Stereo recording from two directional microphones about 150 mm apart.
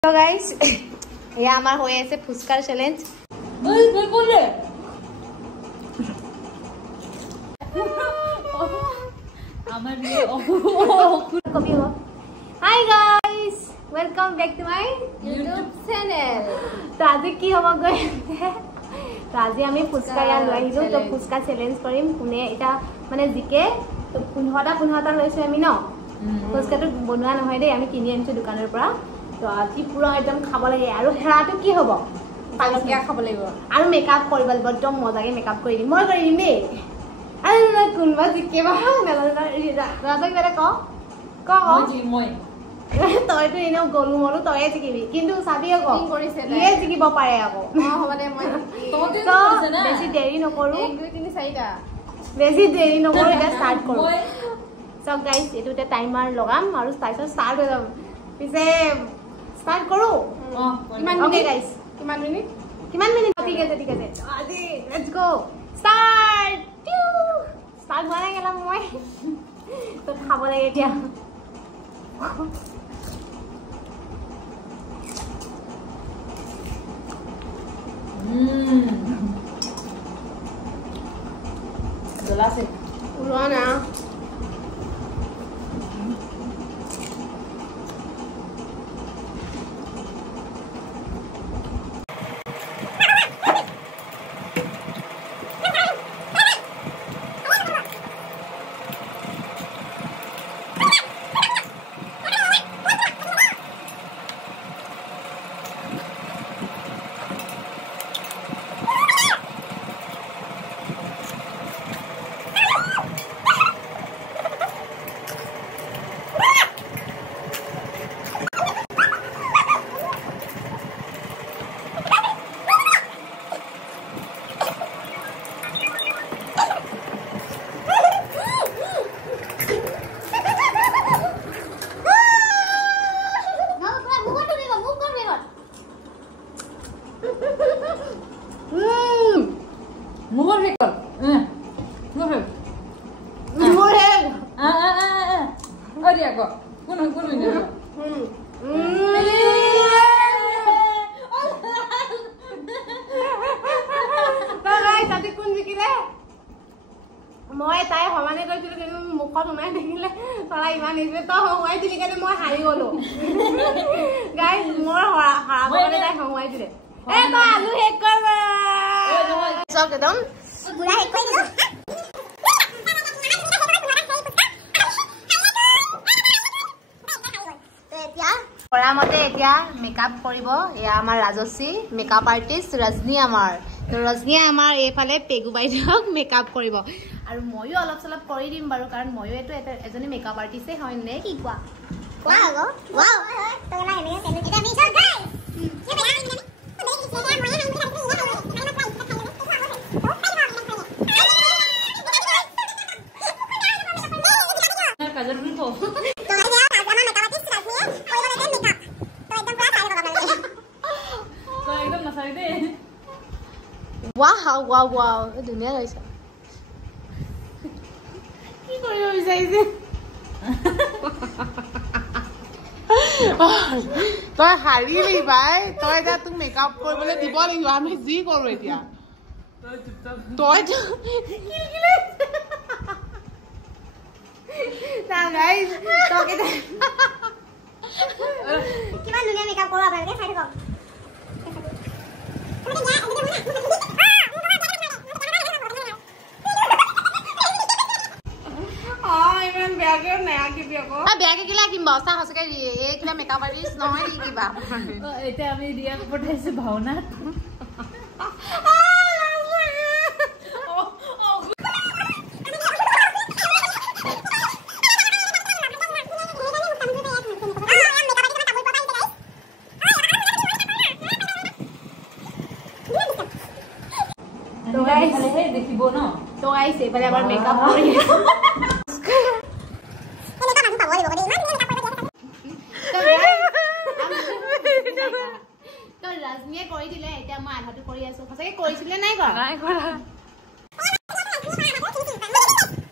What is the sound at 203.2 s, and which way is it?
Dog, 10° right (ahead or behind).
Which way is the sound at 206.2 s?
20° right (ahead or behind).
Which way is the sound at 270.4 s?
5° right (ahead or behind).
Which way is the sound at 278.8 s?
10° right (ahead or behind).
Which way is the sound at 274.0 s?
10° right (ahead or behind).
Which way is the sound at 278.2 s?
10° left (ahead or behind).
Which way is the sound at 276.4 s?
5° right (ahead or behind).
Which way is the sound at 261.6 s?
5° right (ahead or behind).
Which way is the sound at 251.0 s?
30° right (ahead or behind).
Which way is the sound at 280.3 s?
15° right (ahead or behind).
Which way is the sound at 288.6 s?
20° right (ahead or behind).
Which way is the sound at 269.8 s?
10° right (ahead or behind).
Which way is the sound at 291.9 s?
Centre (ahead or behind).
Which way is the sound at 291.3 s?
5° right (ahead or behind).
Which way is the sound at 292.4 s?
20° right (ahead or behind).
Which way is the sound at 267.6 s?
5° left (ahead or behind).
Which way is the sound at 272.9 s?
10° left (ahead or behind).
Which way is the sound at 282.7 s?
10° right (ahead or behind).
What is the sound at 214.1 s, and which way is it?
A woman's voice, 25° right (ahead or behind).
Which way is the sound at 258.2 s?
Centre (ahead or behind).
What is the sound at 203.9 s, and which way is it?
Music, 20° right (ahead or behind).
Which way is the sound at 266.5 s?
Centre (ahead or behind).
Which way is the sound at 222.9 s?
30° right (ahead or behind).